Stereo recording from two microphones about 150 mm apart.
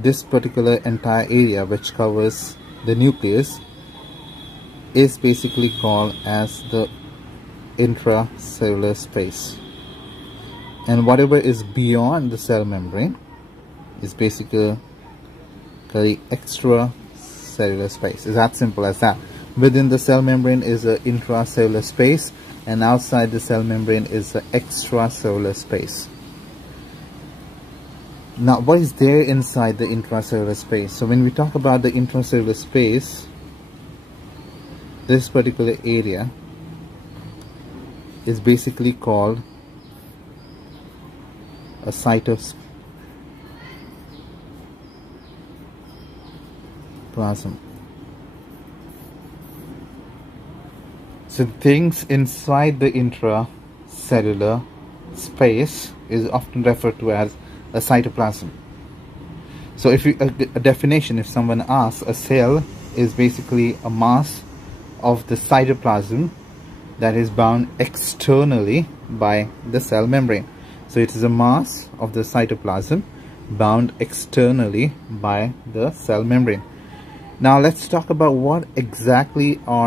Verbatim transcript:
This particular entire area which covers the nucleus is basically called as the intracellular space, and whatever is beyond the cell membrane is basically extracellular space. It's that simple as that. Within the cell membrane is an intracellular space, and outside the cell membrane is an extracellular space. Now, what is there inside the intracellular space? So when we talk about the intracellular space, this particular area is basically called a cytoplasm. So things inside the intracellular space is often referred to as a cytoplasm. So if you, a, a definition, if someone asks, a cell is basically a mass of the cytoplasm that is bound externally by the cell membrane. So it is a mass of the cytoplasm bound externally by the cell membrane. Now let's talk about what exactly are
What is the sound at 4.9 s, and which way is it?
Speech, 25° left (ahead or behind).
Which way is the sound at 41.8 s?
35° left (ahead or behind).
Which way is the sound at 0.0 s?
25° left (ahead or behind).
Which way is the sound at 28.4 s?
25° left (ahead or behind).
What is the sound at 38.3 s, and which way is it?
Speech, 30° left (ahead or behind).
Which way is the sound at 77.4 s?
10° left (ahead or behind).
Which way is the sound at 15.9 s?
30° left (ahead or behind).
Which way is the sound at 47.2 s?
30° left (ahead or behind).